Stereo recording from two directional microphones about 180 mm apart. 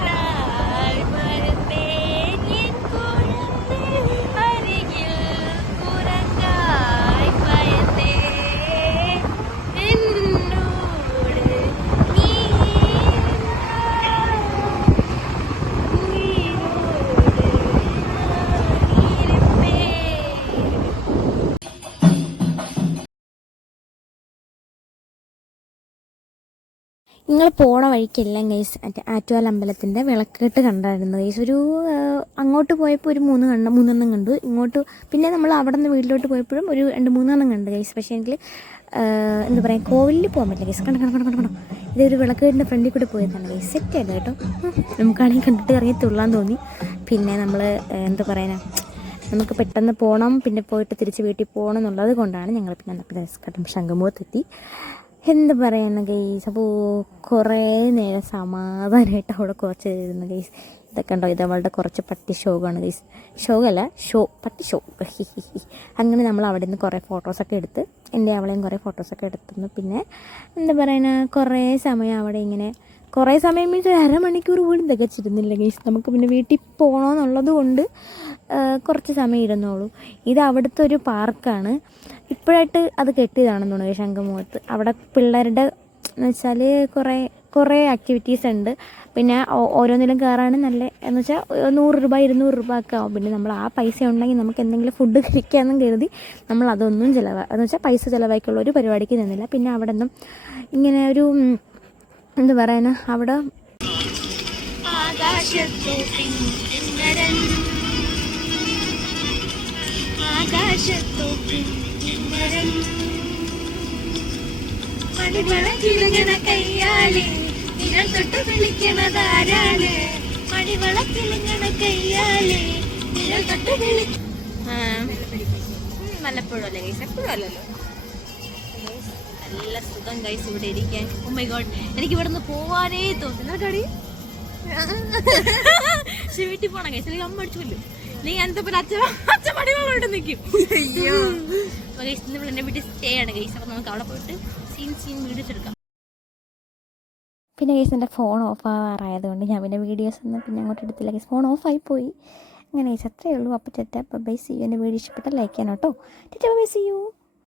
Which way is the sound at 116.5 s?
Centre (ahead or behind).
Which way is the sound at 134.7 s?
15° right (ahead or behind).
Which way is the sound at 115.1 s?
Centre (ahead or behind).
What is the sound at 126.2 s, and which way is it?
Speech, 5° left (ahead or behind).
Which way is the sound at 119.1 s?
Centre (ahead or behind).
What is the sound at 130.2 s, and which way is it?
Speech, centre (ahead or behind).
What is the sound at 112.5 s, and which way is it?
Music, centre (ahead or behind).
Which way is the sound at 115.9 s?
15° right (ahead or behind).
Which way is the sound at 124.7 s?
5° left (ahead or behind).